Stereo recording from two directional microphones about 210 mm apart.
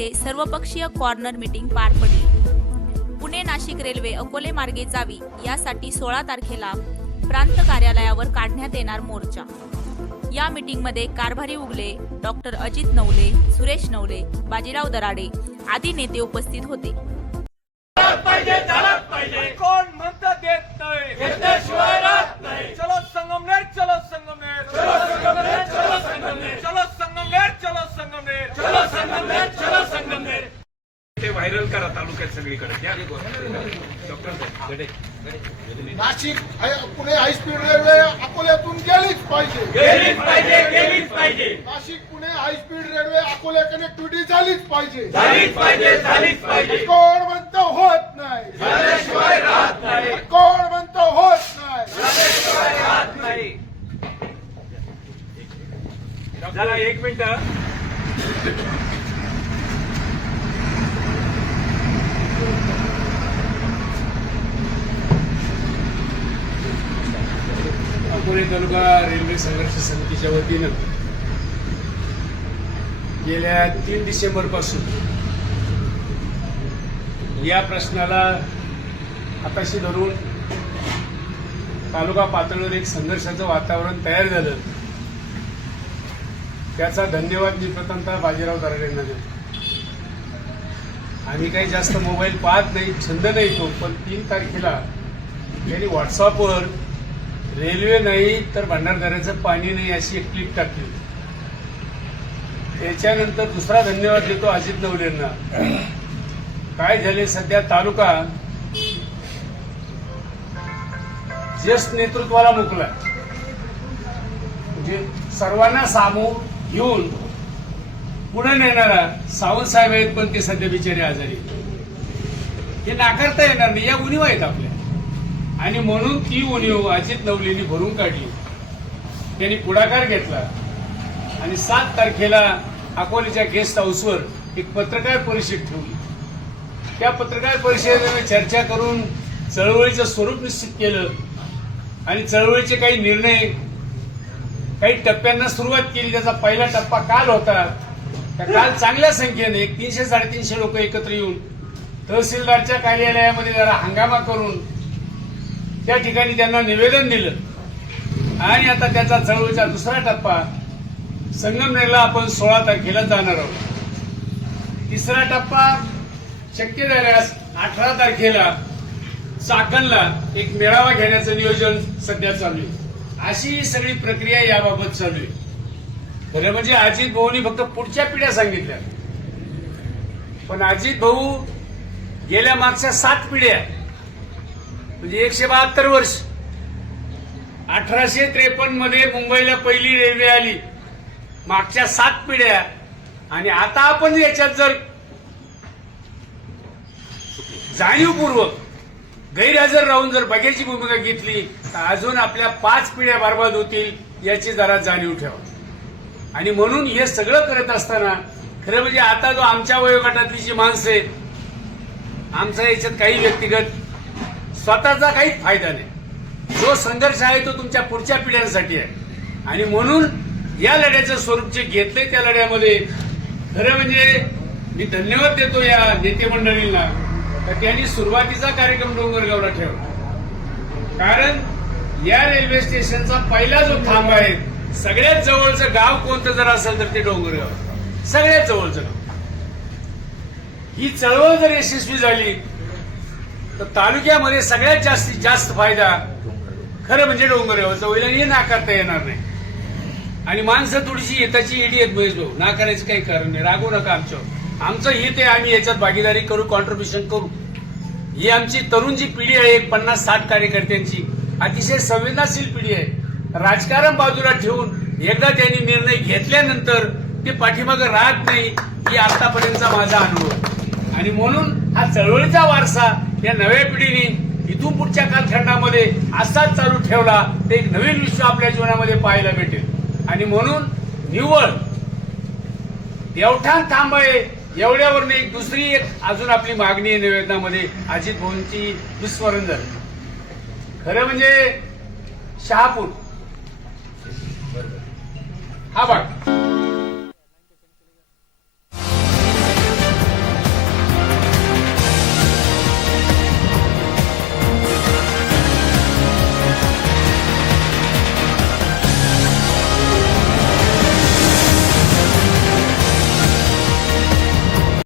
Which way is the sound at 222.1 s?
20° right (ahead or behind).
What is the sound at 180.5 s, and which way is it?
A man's voice, 20° left (ahead or behind).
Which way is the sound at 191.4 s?
5° right (ahead or behind).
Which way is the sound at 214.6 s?
10° left (ahead or behind).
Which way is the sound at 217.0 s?
15° left (ahead or behind).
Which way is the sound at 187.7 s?
40° right (ahead or behind).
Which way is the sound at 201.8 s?
10° left (ahead or behind).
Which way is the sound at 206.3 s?
15° left (ahead or behind).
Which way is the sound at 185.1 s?
15° left (ahead or behind).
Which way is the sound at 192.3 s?
10° left (ahead or behind).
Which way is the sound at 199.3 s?
10° left (ahead or behind).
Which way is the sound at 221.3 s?
5° right (ahead or behind).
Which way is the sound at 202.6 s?
15° left (ahead or behind).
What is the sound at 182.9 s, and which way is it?
A man's voice, 15° left (ahead or behind).